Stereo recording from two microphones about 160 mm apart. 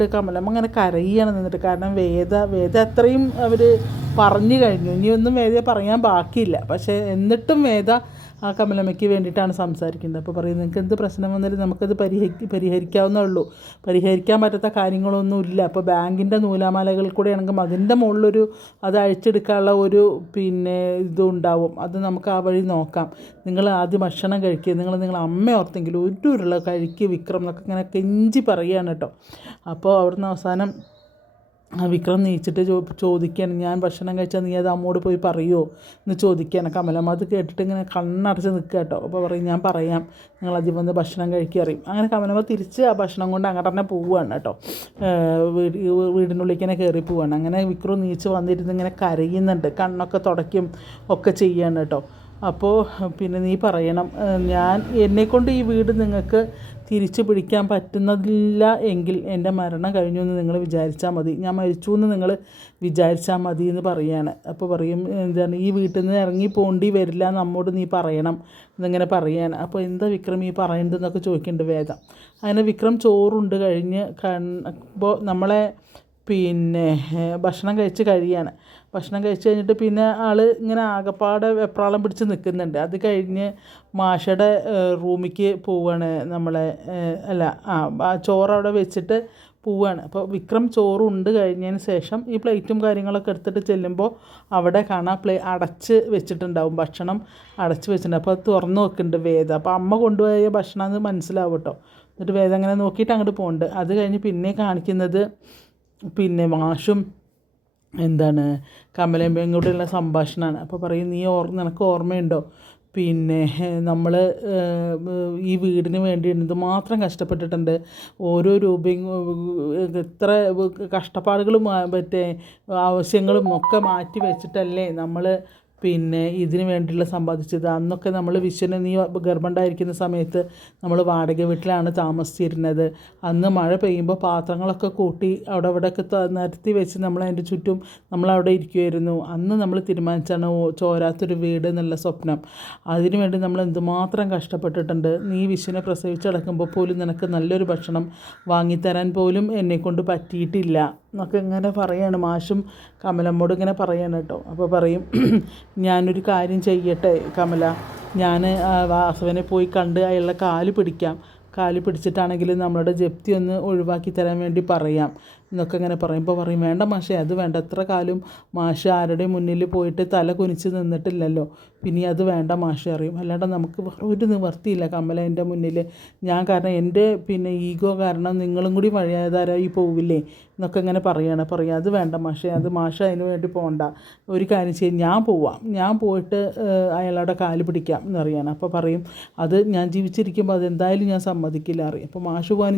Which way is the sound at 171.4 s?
20° left (ahead or behind).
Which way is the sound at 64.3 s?
20° left (ahead or behind).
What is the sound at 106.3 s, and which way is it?
Speech, 5° left (ahead or behind).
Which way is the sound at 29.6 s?
Centre (ahead or behind).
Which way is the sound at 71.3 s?
5° left (ahead or behind).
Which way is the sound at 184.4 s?
15° left (ahead or behind).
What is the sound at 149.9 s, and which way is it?
A woman's voice, 10° left (ahead or behind).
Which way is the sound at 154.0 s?
15° left (ahead or behind).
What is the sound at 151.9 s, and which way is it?
Speech, centre (ahead or behind).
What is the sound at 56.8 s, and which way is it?
Speech, 20° left (ahead or behind).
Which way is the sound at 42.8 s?
10° left (ahead or behind).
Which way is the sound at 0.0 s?
Centre (ahead or behind).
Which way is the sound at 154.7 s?
Centre (ahead or behind).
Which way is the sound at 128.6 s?
10° left (ahead or behind).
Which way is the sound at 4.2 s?
5° left (ahead or behind).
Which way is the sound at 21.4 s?
15° left (ahead or behind).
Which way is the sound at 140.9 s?
15° left (ahead or behind).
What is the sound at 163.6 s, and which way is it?
A woman's voice, 20° left (ahead or behind).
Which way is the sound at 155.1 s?
10° left (ahead or behind).